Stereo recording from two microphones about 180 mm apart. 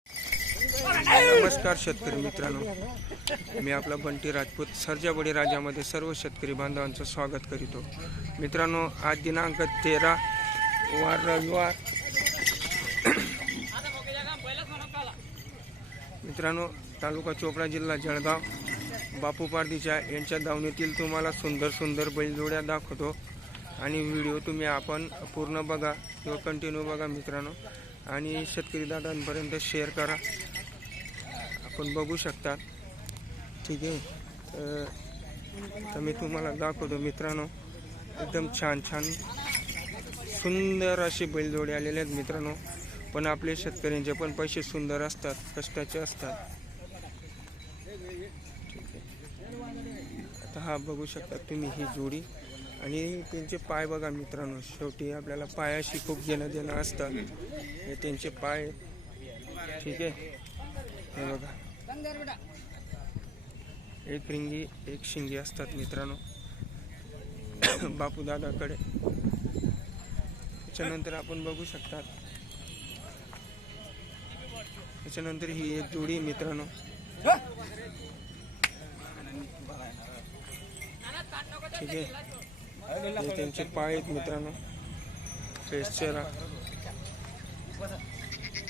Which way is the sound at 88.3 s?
10° left (ahead or behind).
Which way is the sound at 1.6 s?
5° left (ahead or behind).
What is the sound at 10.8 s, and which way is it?
Speech, 25° right (ahead or behind).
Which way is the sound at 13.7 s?
25° right (ahead or behind).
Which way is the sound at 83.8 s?
Centre (ahead or behind).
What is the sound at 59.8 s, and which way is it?
Speech, 10° left (ahead or behind).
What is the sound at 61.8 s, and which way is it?
Speech, 55° left (ahead or behind).